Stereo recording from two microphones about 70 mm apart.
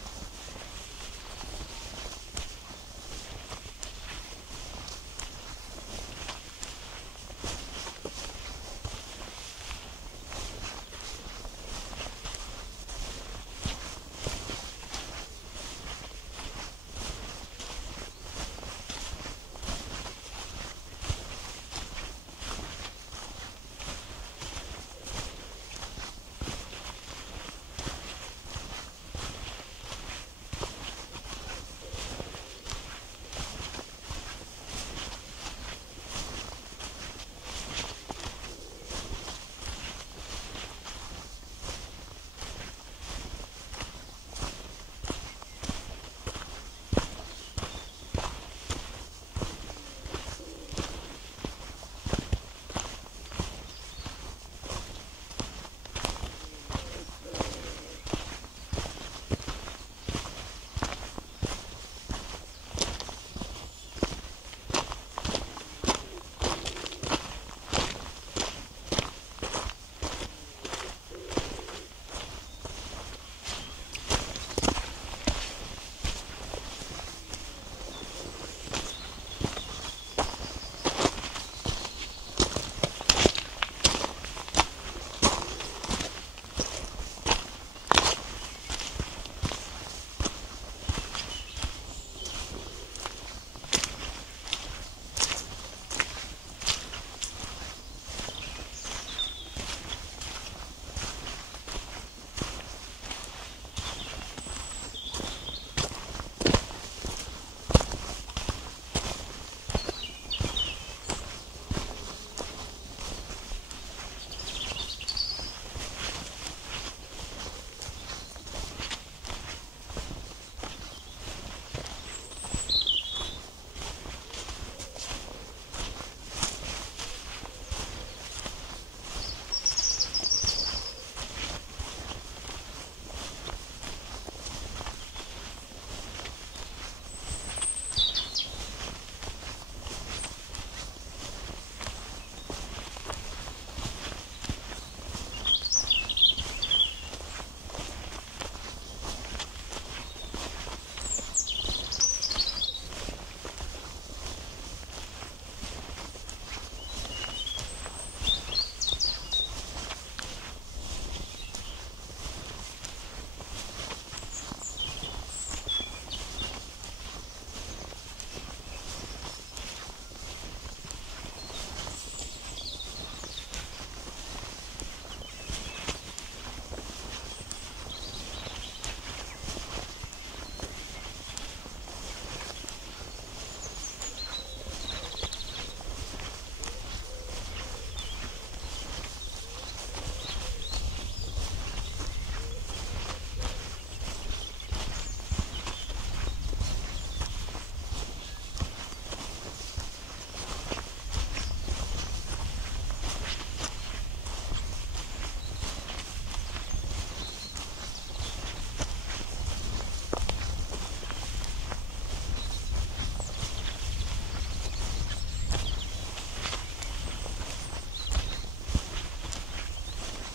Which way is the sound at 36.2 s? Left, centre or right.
Right.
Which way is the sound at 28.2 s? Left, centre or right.
Right.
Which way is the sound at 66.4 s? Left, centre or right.
Centre.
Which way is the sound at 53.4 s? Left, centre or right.
Right.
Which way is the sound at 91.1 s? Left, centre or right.
Centre.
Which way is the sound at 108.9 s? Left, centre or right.
Right.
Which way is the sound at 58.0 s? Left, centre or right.
Centre.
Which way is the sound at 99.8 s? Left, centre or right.
Right.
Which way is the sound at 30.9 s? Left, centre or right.
Right.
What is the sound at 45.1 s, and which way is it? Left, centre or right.
Walk, right.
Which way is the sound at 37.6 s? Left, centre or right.
Right.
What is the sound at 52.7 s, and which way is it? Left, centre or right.
Walk, centre.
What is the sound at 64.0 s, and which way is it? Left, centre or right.
Walk, right.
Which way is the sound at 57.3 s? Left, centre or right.
Right.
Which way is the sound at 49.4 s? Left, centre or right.
Right.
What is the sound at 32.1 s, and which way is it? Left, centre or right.
Walk, right.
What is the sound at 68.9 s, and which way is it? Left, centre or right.
Walk, centre.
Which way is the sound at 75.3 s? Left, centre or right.
Right.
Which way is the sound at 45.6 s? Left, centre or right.
Centre.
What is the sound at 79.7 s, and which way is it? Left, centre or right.
Walk, right.